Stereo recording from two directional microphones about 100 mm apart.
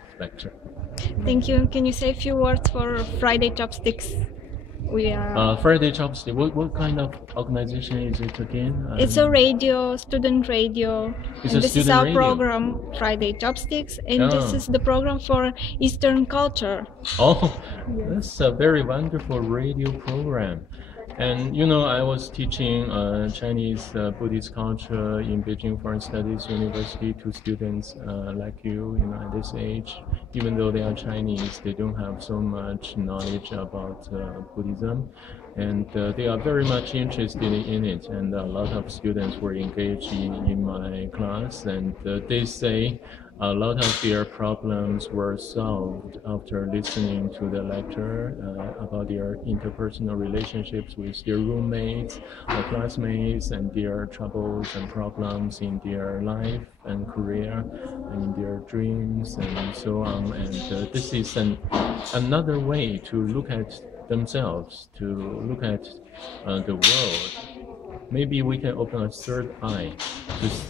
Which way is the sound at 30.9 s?
25° right (ahead or behind).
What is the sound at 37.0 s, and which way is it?
Speech, 25° right (ahead or behind).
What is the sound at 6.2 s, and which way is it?
Speech, 15° right (ahead or behind).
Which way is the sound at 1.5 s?
40° left (ahead or behind).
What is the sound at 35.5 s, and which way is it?
A man's voice, 15° right (ahead or behind).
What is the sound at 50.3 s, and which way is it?
Mantra, 25° right (ahead or behind).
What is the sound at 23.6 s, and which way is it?
A man's voice, 15° right (ahead or behind).